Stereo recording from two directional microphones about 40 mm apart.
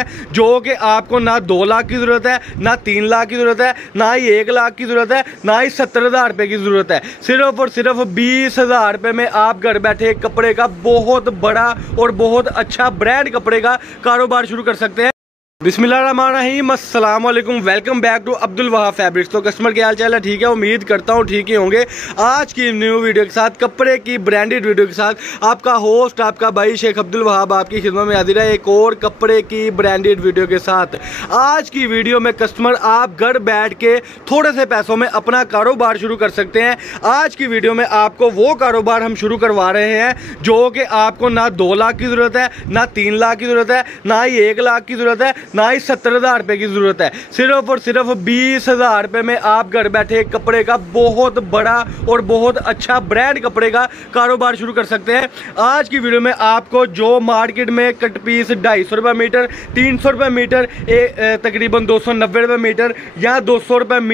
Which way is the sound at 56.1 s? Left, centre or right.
Centre.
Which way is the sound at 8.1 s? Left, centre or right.
Right.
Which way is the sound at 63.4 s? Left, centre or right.
Right.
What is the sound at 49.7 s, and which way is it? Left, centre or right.
A man's voice, right.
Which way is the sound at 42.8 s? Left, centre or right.
Right.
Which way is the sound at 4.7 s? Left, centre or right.
Right.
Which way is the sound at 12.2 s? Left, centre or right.
Right.